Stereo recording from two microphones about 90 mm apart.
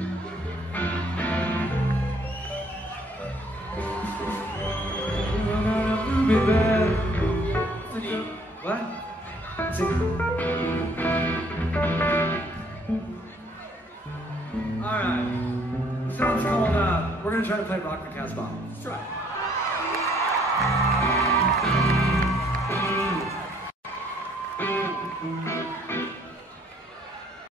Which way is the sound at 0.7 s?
15° left (ahead or behind).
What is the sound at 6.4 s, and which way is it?
Music, 35° left (ahead or behind).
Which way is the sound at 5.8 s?
10° left (ahead or behind).